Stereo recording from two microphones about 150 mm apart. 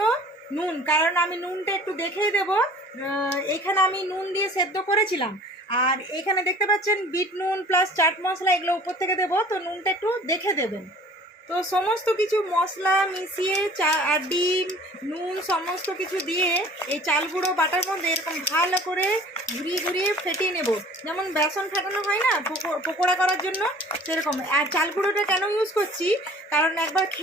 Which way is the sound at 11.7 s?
5° left (ahead or behind).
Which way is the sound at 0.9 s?
15° left (ahead or behind).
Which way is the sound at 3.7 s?
15° left (ahead or behind).